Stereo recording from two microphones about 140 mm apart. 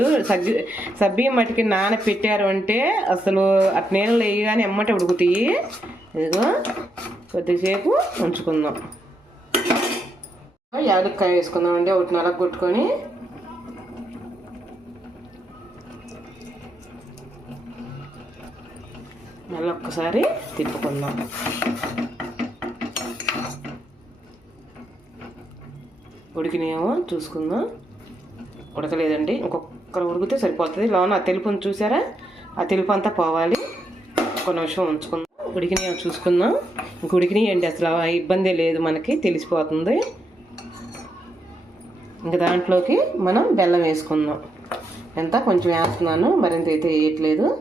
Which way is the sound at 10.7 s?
25° right (ahead or behind).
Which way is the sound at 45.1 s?
25° right (ahead or behind).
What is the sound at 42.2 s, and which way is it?
A man's voice, 5° right (ahead or behind).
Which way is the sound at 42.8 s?
20° right (ahead or behind).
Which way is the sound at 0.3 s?
10° right (ahead or behind).